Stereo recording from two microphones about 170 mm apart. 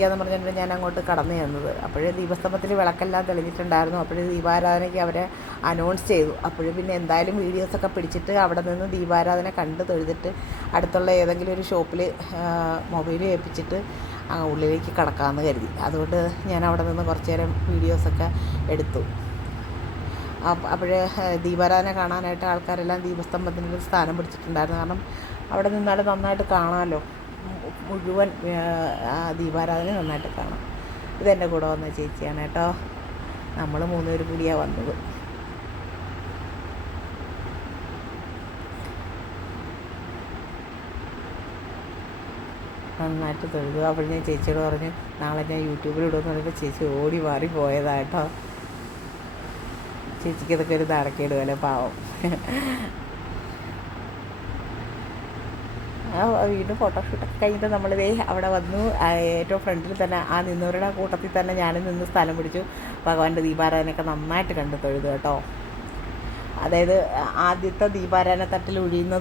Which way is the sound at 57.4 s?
10° left (ahead or behind).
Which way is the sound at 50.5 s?
20° left (ahead or behind).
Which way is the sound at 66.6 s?
10° left (ahead or behind).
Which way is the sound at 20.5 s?
20° left (ahead or behind).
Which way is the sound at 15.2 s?
20° left (ahead or behind).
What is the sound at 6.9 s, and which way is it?
A woman's voice, 15° left (ahead or behind).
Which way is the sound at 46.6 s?
15° left (ahead or behind).